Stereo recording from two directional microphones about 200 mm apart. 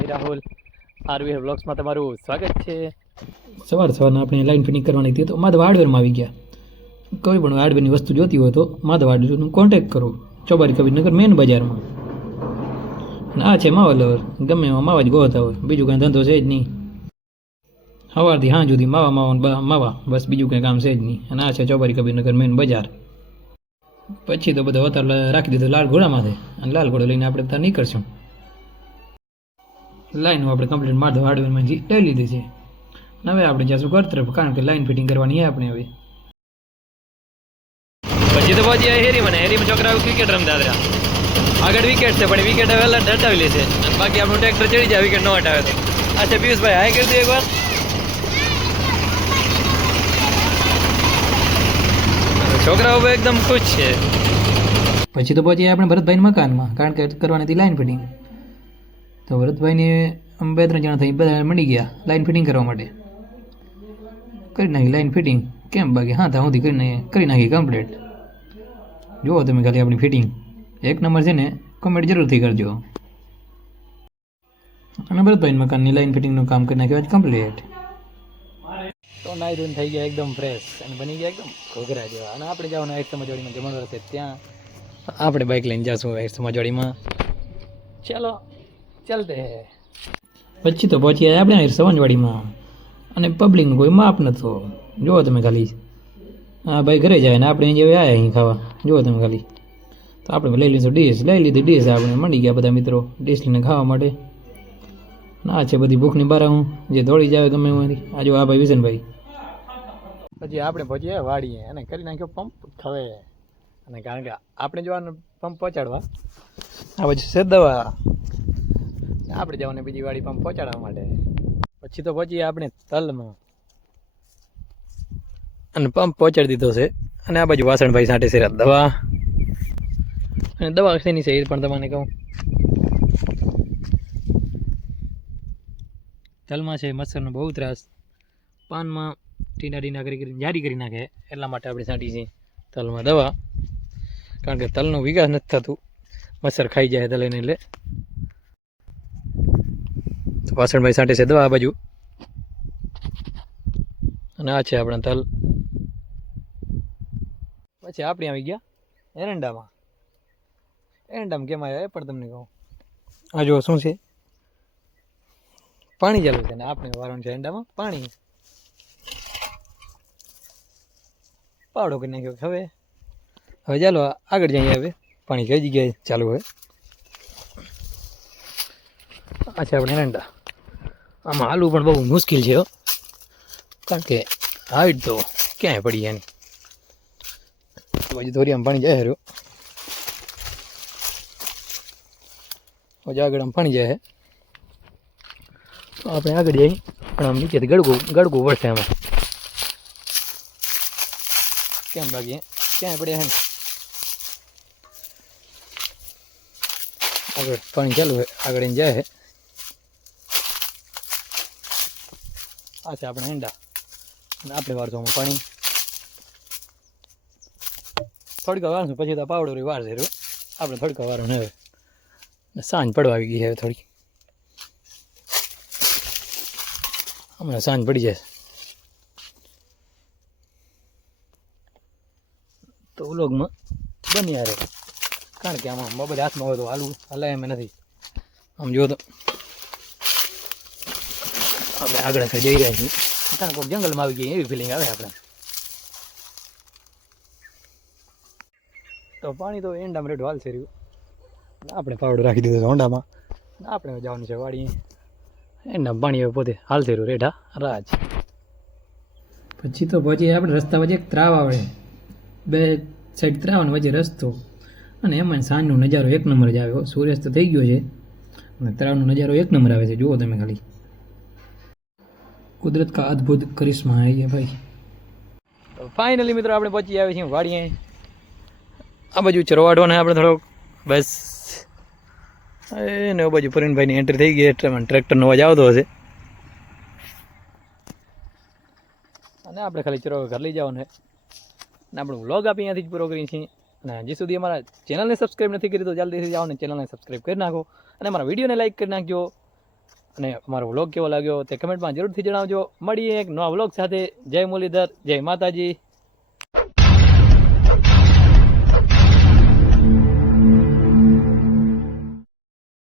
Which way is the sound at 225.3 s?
15° left (ahead or behind).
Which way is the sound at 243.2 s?
5° right (ahead or behind).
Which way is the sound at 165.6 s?
Centre (ahead or behind).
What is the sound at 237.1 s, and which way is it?
Speech, 10° right (ahead or behind).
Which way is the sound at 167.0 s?
15° right (ahead or behind).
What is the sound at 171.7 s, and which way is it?
Speech, 10° right (ahead or behind).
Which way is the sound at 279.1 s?
5° left (ahead or behind).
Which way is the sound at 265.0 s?
15° right (ahead or behind).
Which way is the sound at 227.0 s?
20° left (ahead or behind).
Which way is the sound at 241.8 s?
5° left (ahead or behind).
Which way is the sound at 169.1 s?
35° right (ahead or behind).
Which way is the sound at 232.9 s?
20° right (ahead or behind).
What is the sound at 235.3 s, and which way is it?
Speech, 15° right (ahead or behind).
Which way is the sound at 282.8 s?
Centre (ahead or behind).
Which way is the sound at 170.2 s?
25° right (ahead or behind).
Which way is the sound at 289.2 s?
20° right (ahead or behind).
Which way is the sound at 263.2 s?
20° right (ahead or behind).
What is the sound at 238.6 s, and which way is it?
Speech, 10° left (ahead or behind).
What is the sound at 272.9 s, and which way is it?
Speech, 20° right (ahead or behind).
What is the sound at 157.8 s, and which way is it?
Speech, centre (ahead or behind).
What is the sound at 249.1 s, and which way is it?
Speech, 10° right (ahead or behind).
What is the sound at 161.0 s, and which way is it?
Speech, 10° right (ahead or behind).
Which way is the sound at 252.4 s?
30° right (ahead or behind).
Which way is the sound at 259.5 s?
25° right (ahead or behind).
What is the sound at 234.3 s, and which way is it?
Crumpling, 15° right (ahead or behind).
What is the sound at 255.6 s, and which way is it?
Speech, 5° left (ahead or behind).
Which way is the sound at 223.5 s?
20° left (ahead or behind).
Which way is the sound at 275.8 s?
Centre (ahead or behind).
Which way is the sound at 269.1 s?
20° right (ahead or behind).